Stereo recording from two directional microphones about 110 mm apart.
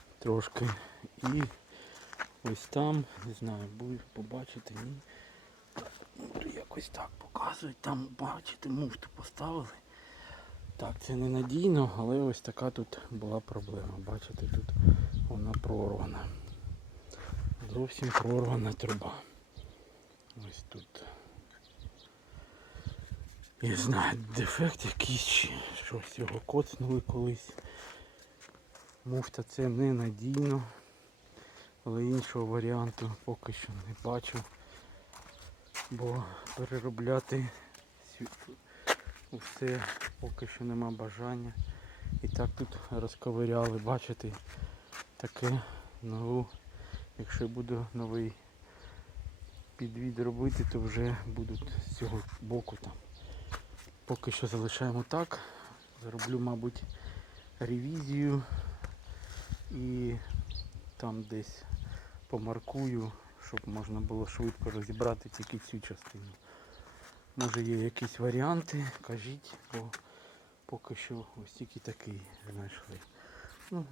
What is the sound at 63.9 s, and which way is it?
Speech, 15° right (ahead or behind).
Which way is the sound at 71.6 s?
35° right (ahead or behind).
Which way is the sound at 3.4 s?
45° right (ahead or behind).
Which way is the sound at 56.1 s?
25° right (ahead or behind).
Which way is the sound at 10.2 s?
35° right (ahead or behind).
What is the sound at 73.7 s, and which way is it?
Speech, 20° right (ahead or behind).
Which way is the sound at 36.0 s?
35° right (ahead or behind).